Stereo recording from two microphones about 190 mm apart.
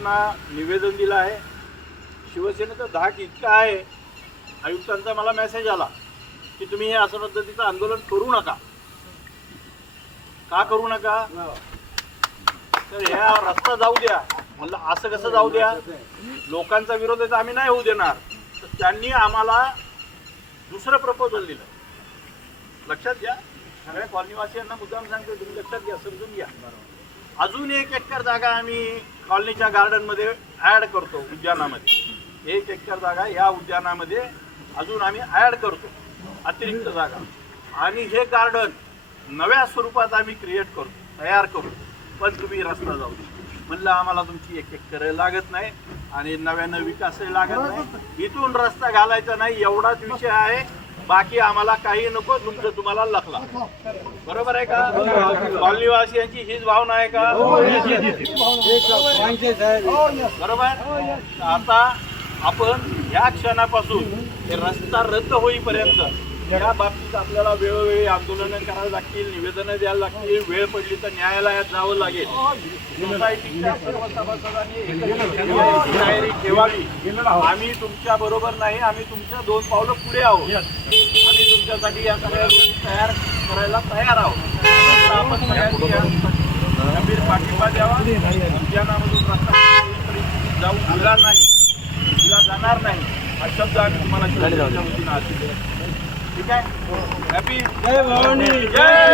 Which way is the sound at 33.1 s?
10° left (ahead or behind).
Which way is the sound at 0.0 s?
Centre (ahead or behind).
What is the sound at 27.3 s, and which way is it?
A man's voice, 10° left (ahead or behind).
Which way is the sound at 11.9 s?
20° right (ahead or behind).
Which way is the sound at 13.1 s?
15° right (ahead or behind).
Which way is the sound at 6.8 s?
Centre (ahead or behind).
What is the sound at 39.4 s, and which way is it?
A man's voice, 10° left (ahead or behind).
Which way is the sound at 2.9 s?
Centre (ahead or behind).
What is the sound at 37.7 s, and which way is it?
A man's voice, 10° left (ahead or behind).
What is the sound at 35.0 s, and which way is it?
A man's voice, 10° left (ahead or behind).